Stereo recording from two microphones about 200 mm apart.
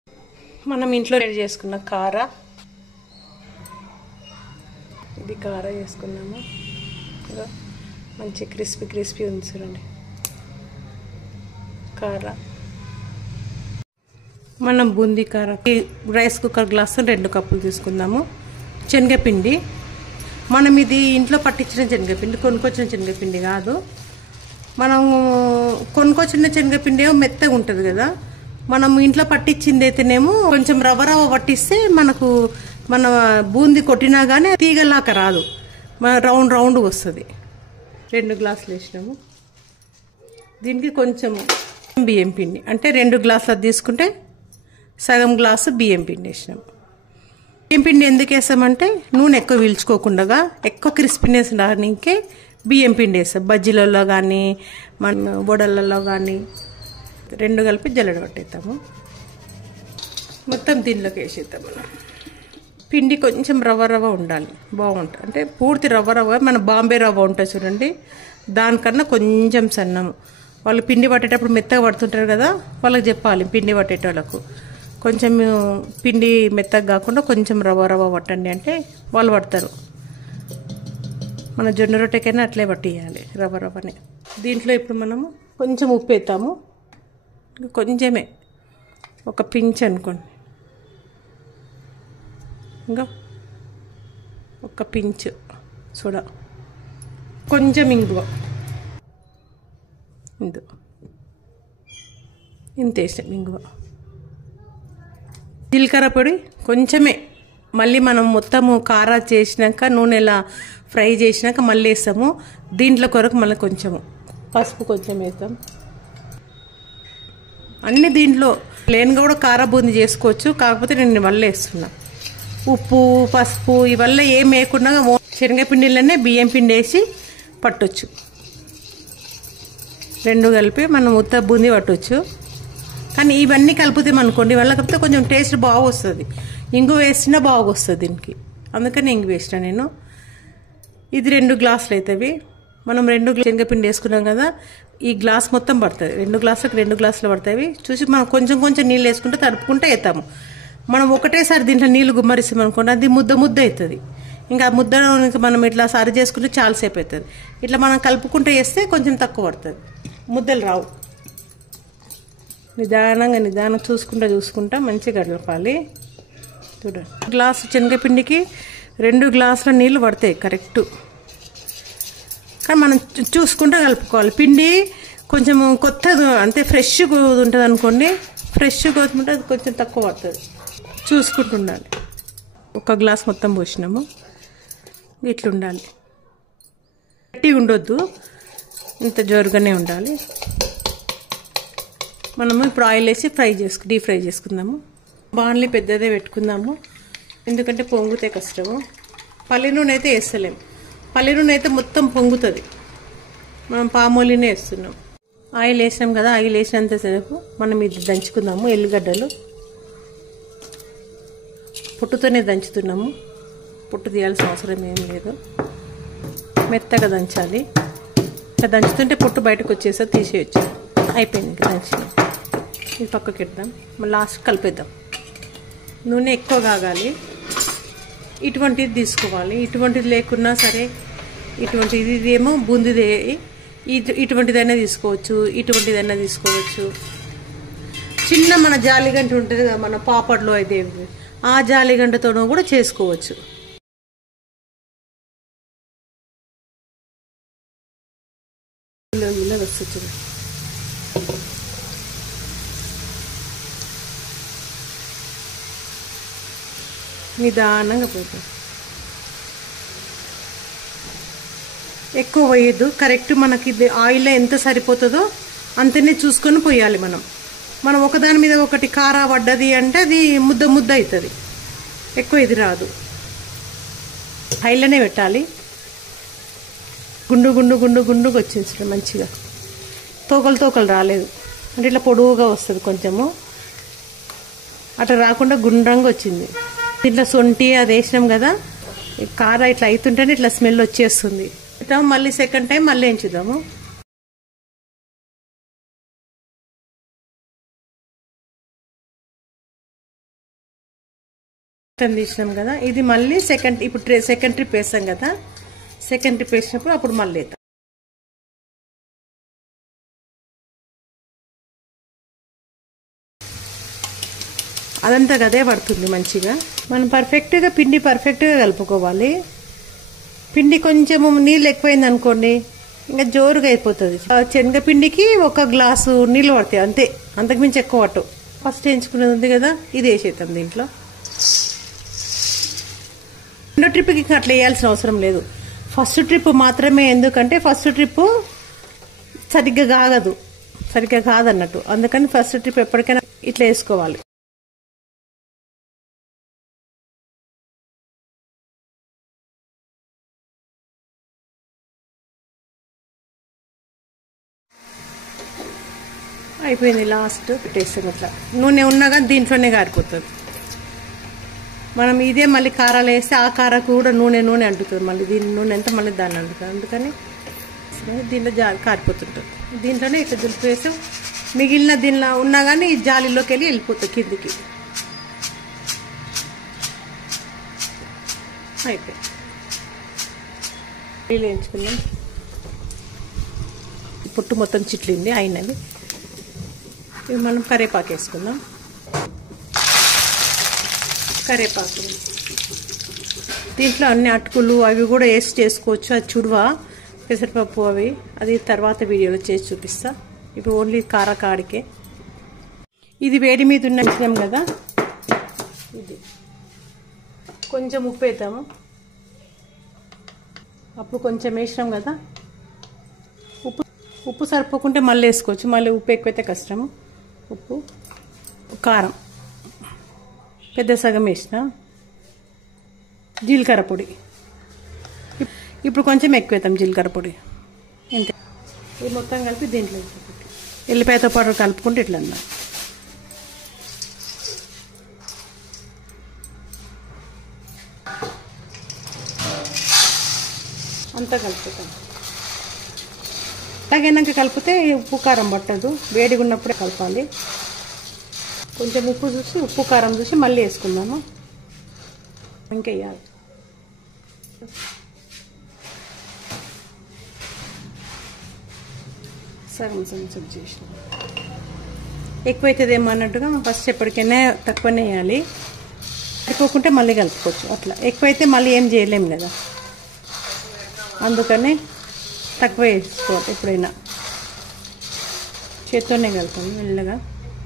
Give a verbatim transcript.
మనం ఇంట్లో రెడీ చేసుకున్న కార, ఇది కార చేసుకున్నాము. ఇంకా మంచి క్రిస్పీ క్రిస్పీ ఉంది చూడండి కార. మనం బూందీ కార రైస్ కుక్కర్ గ్లాసు రెండు కప్పులు తీసుకుందాము. శనగపిండి, మనం ఇది ఇంట్లో పట్టించిన శనగపిండి, కొనుక్కొచ్చిన శనగపిండి కాదు. మనం కొనుక్కొచ్చిన శనగపిండి ఏమో మెత్తగా ఉంటుంది కదా, మనం ఇంట్లో పట్టించింది అయితేనేమో కొంచెం రవ్వ రవ్వ పట్టిస్తే మనకు మన బూందీ కొట్టినా కానీ తీగలాక రాదు, మన రౌండ్ రౌండ్గా వస్తుంది. రెండు గ్లాసులు వేసినాము. దీనికి కొంచెం బియ్యం పిండి, అంటే రెండు గ్లాసులు తీసుకుంటే సగం గ్లాసు బియ్యం పిండి వేసినాము. బియ్యం పిండి ఎందుకు వేసామంటే నూనె ఎక్కువ పీల్చుకోకుండా ఎక్కువ క్రిస్పీనెస్ రానికే బియ్యం పిండి వేస్తాం. బజ్జీలలో కానీ మన వడలలో కానీ రెండు కలిపి జల్లెడ పట్టేస్తాము. మొత్తం దీనిలోకి వేసేద్దాం. మనం పిండి కొంచెం రవ్వ రవ్వ ఉండాలి, బాగుంటుంది. అంటే పూర్తి రవ్వ రవ్వ, మన బాంబే రవ్వ ఉంటుంది చూడండి, దానికన్నా కొంచెం సన్నము. వాళ్ళు పిండి పట్టేటప్పుడు మెత్తగా పడుతుంటారు కదా, వాళ్ళకి చెప్పాలి పిండి పట్టేటోళ్ళకు కొంచెం పిండి మెత్తగా కాకుండా కొంచెం రవ్వ రవ్వ పట్టండి అంటే వాళ్ళు పడతారు. మన జొన్న రొట్టెకైనా అట్లే పట్టియాలి రవ్వ రవ్వని. దీంట్లో ఇప్పుడు మనము కొంచెం ఉప్పు వేస్తాము, కొంచెమే ఒక పించ్ అనుకోండి, ఇంకా ఒక పించ్ సోడా, కొంచెం ఇంగువ, ఇందు ఇంత వేసాం ఇంగువ. జీలకర్ర పొడి కొంచెమే, మళ్ళీ మనం మొత్తము కారా చేసినాక నూనెలా ఫ్రై చేసినాక మళ్ళీ వేస్తాము. దీంట్లో కొరకు మళ్ళీ కొంచెము పసుపు కొంచెం వేస్తాం. అన్ని దీంట్లో ప్లేన్గా కూడా కార బూందీ చేసుకోవచ్చు, కాకపోతే నేను మళ్ళీ వేస్తున్నా. ఉప్పు పసుపు ఇవల్ల ఏం వేయకుండా శనగపిండిలోనే బియ్యం పిండి వేసి పట్టొచ్చు. రెండు కలిపి మనం ఉత్త బూందీ పట్టవచ్చు. కానీ ఇవన్నీ కలుపుతాం అనుకోండి వల్ల కాకపోతే కొంచెం టేస్ట్ బాగా వస్తుంది. ఇంగు వేసినా బాగా వస్తుంది దీనికి, అందుకని ఇంగు వేసిన నేను. ఇది రెండు గ్లాసులు అవుతాయి. మనం రెండు శనగపిండి వేసుకున్నాం కదా, ఈ గ్లాస్ మొత్తం పడుతుంది. రెండు గ్లాసులకు రెండు గ్లాసులు పడతాయి. చూసి మనం కొంచెం కొంచెం నీళ్ళు వేసుకుంటే తడుపుకుంటే వేస్తాము. మనం ఒకటేసారి దీంట్లో నీళ్ళు గుమ్మరిస్తాం అనుకోండి, అది ముద్ద ముద్ద అవుతుంది. ఇంకా ముద్ద మనం ఇట్లా సరి చేసుకుంటే చాలాసేపు అవుతుంది. ఇట్లా మనం కలుపుకుంటే వేస్తే కొంచెం తక్కువ పడుతుంది, ముద్దలు రావు. నిదానంగా నిదానం చూసుకుంటా చూసుకుంటా మంచిగా కలపాలి. చూడండి, గ్లాసు శనగపిండికి రెండు గ్లాసుల నీళ్ళు పడతాయి కరెక్ట్. కానీ మనం చూసుకుంటా కలుపుకోవాలి. పిండి కొంచెం కొత్తది అంతే ఫ్రెష్గా ఉంటుంది అనుకోండి, ఫ్రెష్గా వస్తుంటే అది కొంచెం తక్కువ పడుతుంది, చూసుకుంటుండాలి. ఒక గ్లాస్ మొత్తం పోసినాము, ఇట్లుండాలి. గట్టిగా ఉండొద్దు, ఇంత జోరుగానే ఉండాలి. మనము ఇప్పుడు ఆయిల్ వేసి ఫ్రై చేసుకు డీప్ ఫ్రై చేసుకుందాము. బాణలి పెద్దదే పెట్టుకుందాము, ఎందుకంటే పొంగితే కష్టము. పల్లి నూనె అయితే వేస్తలేము, పల్లి నూనె అయితే మొత్తం పొంగుతుంది. మనం పామోలినే వేస్తున్నాం. ఆయిల్ వేసినాం కదా, ఆయిల్ వేసినంతసేపు మనం ఇది దంచుకుందాము. ఎల్లిగడ్డలు పొట్టుతోనే దంచుతున్నాము, పొట్టు తీయాల్సిన అవసరం ఏం లేదు. మెత్తగా దంచాలి. ఇట్లా దంచుతుంటే పొట్టు బయటకు వచ్చేసా తీసేయచ్చు. అయిపోయింది ఇంకా దంచిన. ఇది పక్కకి పెడదాం, మళ్ళీ లాస్ట్ కలిపేద్దాం. నూనె ఎక్కువ కాగాలి. ఇటువంటిది తీసుకోవాలి, ఇటువంటిది లేకున్నా సరే ఇటువంటిది ఇదేమో బూందీదే, ఇటువంటిదైనా తీసుకోవచ్చు, ఇటువంటిదైనా తీసుకోవచ్చు. చిన్న మన జాలిగంట ఉంటుంది కదా మన పాపడ్లో అయితే, ఆ జాలిగంటతోనూ కూడా చేసుకోవచ్చు. உள்ள வச்சிட்டு నిదానంగా పోతుంది. ఎక్కువ వేయద్దు, కరెక్ట్ మనకి ఆయిల్లో ఎంత సరిపోతుందో అంతనే చూసుకొని పోయాలి. మనం మనం ఒకదాని మీద ఒకటి కారా పడ్డది అంటే అది ముద్ద ముద్ద అవుతుంది, ఎక్కువ ఇది రాదు. హైలోనే పెట్టాలి. గుండు గుండు గుండు గుండుగా వచ్చింది మంచిగా, తోకలు తోకలు రాలేదు అంటే ఇట్లా పొడువుగా వస్తుంది కొంచెము, అట్లా రాకుండా గుండ్రంగా వచ్చింది. ఇట్లా సొంటి అది వేసినాం కదా, కార ఇట్లా అవుతుంటేనే ఇట్లా స్మెల్ వచ్చేస్తుంది. మళ్ళీ సెకండ్ టైం మళ్ళీ ఎంచుదాము. తీసినాం కదా, ఇది మళ్ళీ సెకండ్ ఇప్పుడు సెకండ్ ట్రిప్ వేసాం కదా, సెకండ్ ట్రిప్ వేసినప్పుడు అప్పుడు మళ్ళీ అదంతా అదే పడుతుంది మంచిగా. మనం పర్ఫెక్ట్గా పిండి పర్ఫెక్ట్గా కలుపుకోవాలి. పిండి కొంచెం నీళ్ళు ఎక్కువైంది అనుకోండి ఇంకా జోరుగా అయిపోతుంది. శనగపిండికి ఒక గ్లాసు నీళ్ళు పడతాయి అంతే, అంతకుమించి ఎక్కువ పట్టు. ఫస్ట్ వేయించుకునేది ఉంది కదా, ఇది వేసేద్దాం దీంట్లో. రెండో ట్రిప్కి ఇంకా అట్లా వేయాల్సిన అవసరం లేదు, ఫస్ట్ ట్రిప్ మాత్రమే. ఎందుకంటే ఫస్ట్ ట్రిప్ సరిగ్గా కాగదు, సరిగ్గా కాదన్నట్టు, అందుకని ఫస్ట్ ట్రిప్ ఎప్పటికైనా ఇట్లా వేసుకోవాలి. అయిపోయింది, లాస్ట్ పెట్టేస్తాం. అట్లా నూనె ఉన్నా కానీ దీంట్లోనే కారిపోతుంది. మనం ఇదే మళ్ళీ కారాలు వేస్తే ఆ కారకు కూడా నూనె నూనె అంటుతుంది, మళ్ళీ దీని నూనె అంతా మళ్ళీ దాన్ని అంటుతుంది. అందుకని దీంట్లో జాలి కారిపోతుంటుంది. దీంట్లోనే ఇట్లా దులిపి వేస్తాం. మిగిలిన దీనిలో ఉన్నా కానీ ఈ జాలీలోకి వెళ్ళి వెళ్ళిపోతుంది కిందికి. అయిపోయింది, నీళ్ళు వేయించుకున్నాం. పొట్టు మొత్తం చిట్లింది అయినవి. ఇవి మనం కరివేపాకు వేసుకుందాం. కరివేపాకు దీంట్లో అన్ని అటుకులు అవి కూడా వేసి చేసుకోవచ్చు. అది చుడువ పెసరపప్పు అవి అది తర్వాత వీడియోలో చేసి చూపిస్తా. ఇప్పుడు ఓన్లీ కారకాడికే. ఇది వేడి మీద ఉన్న విషయం కదా, ఇది కొంచెం ఉప్పు వేద్దాము. అప్పుడు కొంచెం వేసినాం కదా, ఉప్పు ఉప్పు సరిపోకుంటే మళ్ళీ వేసుకోవచ్చు. మళ్ళీ ఉప్పు ఎక్కువైతే కష్టము. ఉప్పు కారం పెద్ద సగం వేసిన, జీలకర్ర పొడి ఇప్పుడు కొంచెం ఎక్కువ వేద్దాం. జీలకర్ర పొడి ఇంతే. ఇది మొత్తం కలిపి దీంట్లో ఎల్లిపాయతో పాటు కలుపుకుంటే ఇట్లా అన్నా. అంతా కలుపుతాం. అలాగైనాక కలిపితే ఉప్పు కారం పట్టదు, వేడిగా ఉన్నప్పుడే కలపాలి. కొంచెం ఉప్పు చూసి ఉప్పు కారం చూసి మళ్ళీ వేసుకుందాము. ఇంకా వేయాలి. సగం సగం చేసిన ఎక్కువైతుందేమో అన్నట్టుగా ఫస్ట్ ఎప్పటికైనా తక్కువనే వేయాలి. ఎక్కువకుంటే మళ్ళీ కలుపుకోవచ్చు. అట్లా ఎక్కువైతే మళ్ళీ ఏం చేయలేము కదా, అందుకని తక్కువ వేసుకోవాలి. ఎప్పుడైనా చేత్తోనే కలుపుతాను మెల్లగా.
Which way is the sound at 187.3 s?
60° right (ahead or behind).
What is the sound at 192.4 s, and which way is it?
A woman's voice, 50° right (ahead or behind).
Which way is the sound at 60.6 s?
55° right (ahead or behind).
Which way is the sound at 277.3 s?
45° right (ahead or behind).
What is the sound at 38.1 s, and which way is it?
A woman's voice, 55° right (ahead or behind).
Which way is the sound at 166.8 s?
40° right (ahead or behind).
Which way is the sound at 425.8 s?
45° right (ahead or behind).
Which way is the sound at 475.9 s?
35° right (ahead or behind).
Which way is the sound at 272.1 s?
60° right (ahead or behind).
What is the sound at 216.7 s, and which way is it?
Speech, 55° right (ahead or behind).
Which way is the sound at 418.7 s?
50° right (ahead or behind).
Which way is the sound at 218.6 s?
55° right (ahead or behind).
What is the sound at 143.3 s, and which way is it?
Speech, 55° right (ahead or behind).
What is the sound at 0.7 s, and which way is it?
Speech, centre (ahead or behind).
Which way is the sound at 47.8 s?
55° right (ahead or behind).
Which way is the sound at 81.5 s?
55° right (ahead or behind).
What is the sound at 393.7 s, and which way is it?
Speech, 50° right (ahead or behind).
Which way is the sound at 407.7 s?
5° right (ahead or behind).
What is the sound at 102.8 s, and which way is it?
Speech, 50° right (ahead or behind).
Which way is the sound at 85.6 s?
20° right (ahead or behind).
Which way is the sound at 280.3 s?
45° right (ahead or behind).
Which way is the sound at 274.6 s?
45° right (ahead or behind).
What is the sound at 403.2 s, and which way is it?
Speech, 50° right (ahead or behind).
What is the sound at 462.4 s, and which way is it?
Speech, 45° right (ahead or behind).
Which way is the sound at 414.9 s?
45° right (ahead or behind).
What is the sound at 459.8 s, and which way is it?
Speech, 45° right (ahead or behind).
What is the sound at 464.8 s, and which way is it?
Speech, 40° right (ahead or behind).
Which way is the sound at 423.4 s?
35° right (ahead or behind).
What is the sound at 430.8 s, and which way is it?
Speech, 60° right (ahead or behind).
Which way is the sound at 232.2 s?
50° right (ahead or behind).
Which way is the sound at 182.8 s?
65° right (ahead or behind).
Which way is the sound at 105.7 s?
50° right (ahead or behind).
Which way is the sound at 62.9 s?
55° right (ahead or behind).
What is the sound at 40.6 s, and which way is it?
A woman's voice, 55° right (ahead or behind).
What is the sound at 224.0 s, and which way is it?
Speech, 55° right (ahead or behind).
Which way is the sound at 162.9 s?
45° right (ahead or behind).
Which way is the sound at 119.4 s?
55° right (ahead or behind).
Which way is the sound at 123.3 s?
55° right (ahead or behind).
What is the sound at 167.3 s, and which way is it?
Speech, 60° right (ahead or behind).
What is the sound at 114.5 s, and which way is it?
Speech, 30° right (ahead or behind).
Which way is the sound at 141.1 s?
55° right (ahead or behind).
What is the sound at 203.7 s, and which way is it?
A woman's voice, 50° right (ahead or behind).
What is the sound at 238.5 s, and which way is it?
Speech, 55° right (ahead or behind).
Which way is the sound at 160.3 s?
40° right (ahead or behind).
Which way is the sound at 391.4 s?
50° right (ahead or behind).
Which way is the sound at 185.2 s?
65° right (ahead or behind).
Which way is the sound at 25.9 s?
60° right (ahead or behind).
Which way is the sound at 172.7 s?
65° right (ahead or behind).